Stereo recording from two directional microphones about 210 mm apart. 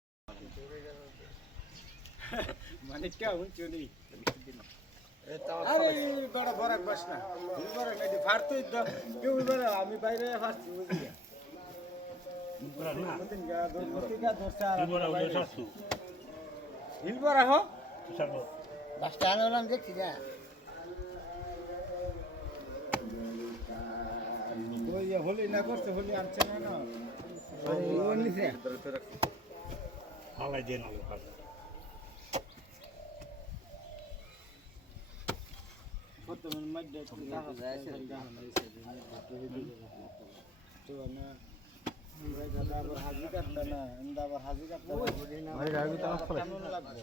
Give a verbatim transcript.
মানিকটা উঁচু নেই আরে বড় বড় বাস না বড় নেই ফারতো কেউ বড় আমি বাইরে ফাসছি বুঝলি বড় না মতিন গা দরমতি গা দরসা বড় ওই সাসু হিল বড় হ সারবো বাসটা আনলাম দেখছি না ওই হোলি না করতে হোলি আনছে না না ওই নিছে হালাই দেন আলো কাজ কত মান মধ্যে লাগা যায় তো না ভাই দাদা আবার হাজি কাটতা না আমরা আবার হাজি কাটতা ওই না ভাই গাবি তো আসলে কেমন লাগবে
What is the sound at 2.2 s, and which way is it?
Speech, 10° left (ahead or behind).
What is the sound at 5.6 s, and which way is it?
A man's voice, 20° left (ahead or behind).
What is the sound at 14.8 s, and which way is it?
A man's voice, 30° left (ahead or behind).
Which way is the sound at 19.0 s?
25° left (ahead or behind).